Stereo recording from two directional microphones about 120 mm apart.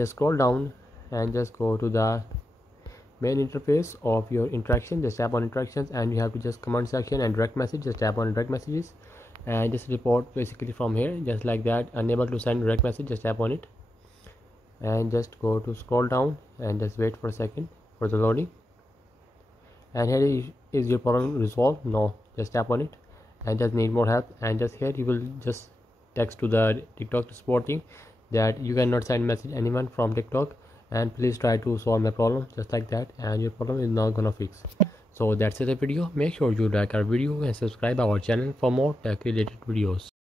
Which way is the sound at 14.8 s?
25° left (ahead or behind).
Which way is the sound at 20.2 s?
25° left (ahead or behind).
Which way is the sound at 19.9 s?
30° left (ahead or behind).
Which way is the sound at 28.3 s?
25° left (ahead or behind).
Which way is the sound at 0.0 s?
25° left (ahead or behind).